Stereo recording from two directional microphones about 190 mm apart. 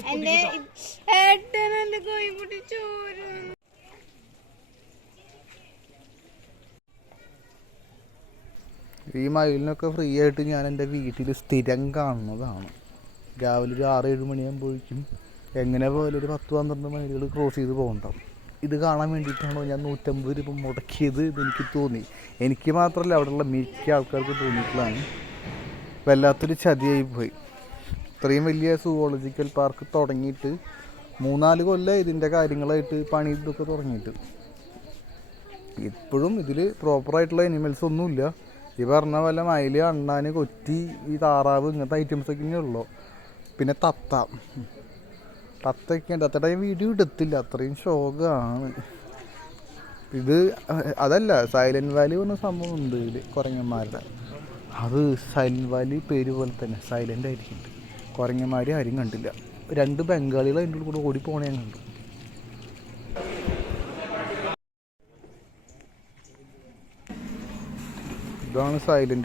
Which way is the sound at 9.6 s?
15° left (ahead or behind).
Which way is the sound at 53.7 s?
20° left (ahead or behind).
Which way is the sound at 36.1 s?
30° left (ahead or behind).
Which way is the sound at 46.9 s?
Centre (ahead or behind).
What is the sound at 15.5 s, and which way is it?
A man's voice, 20° left (ahead or behind).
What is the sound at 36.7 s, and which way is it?
Speech, 15° left (ahead or behind).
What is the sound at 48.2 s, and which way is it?
Speech, 15° left (ahead or behind).